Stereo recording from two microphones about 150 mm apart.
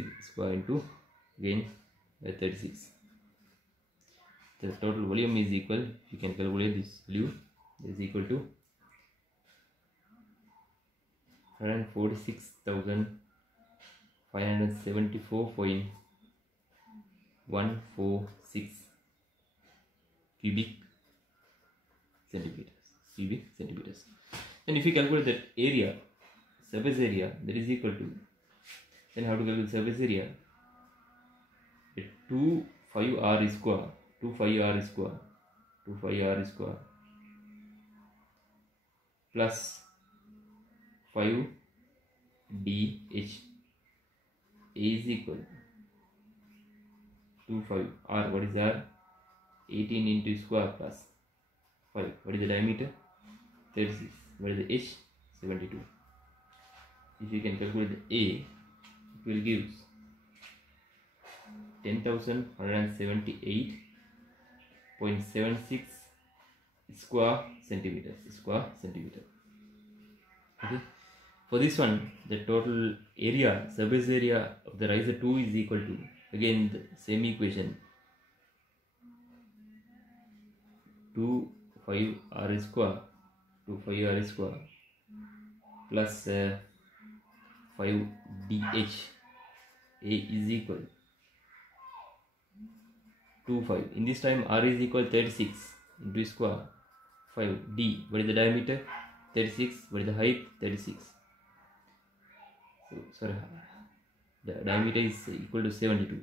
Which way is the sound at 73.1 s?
45° right (ahead or behind).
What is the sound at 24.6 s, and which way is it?
Speech, 35° right (ahead or behind).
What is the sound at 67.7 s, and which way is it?
Speech, 50° right (ahead or behind).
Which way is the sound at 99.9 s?
35° right (ahead or behind).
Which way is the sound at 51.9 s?
50° right (ahead or behind).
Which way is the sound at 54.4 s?
45° right (ahead or behind).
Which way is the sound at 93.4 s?
45° right (ahead or behind).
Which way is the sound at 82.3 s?
45° right (ahead or behind).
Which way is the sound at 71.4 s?
40° right (ahead or behind).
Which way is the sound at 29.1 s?
50° right (ahead or behind).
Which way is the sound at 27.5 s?
55° right (ahead or behind).